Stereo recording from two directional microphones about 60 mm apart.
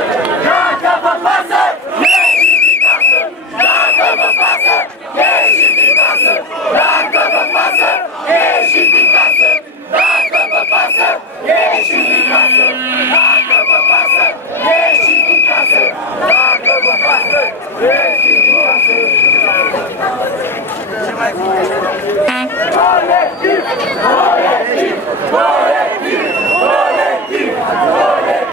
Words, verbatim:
Colectiv, colectiv, colectiv.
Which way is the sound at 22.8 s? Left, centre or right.
Left.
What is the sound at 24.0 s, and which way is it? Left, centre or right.
Chatter, left.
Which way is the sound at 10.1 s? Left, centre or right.
Centre.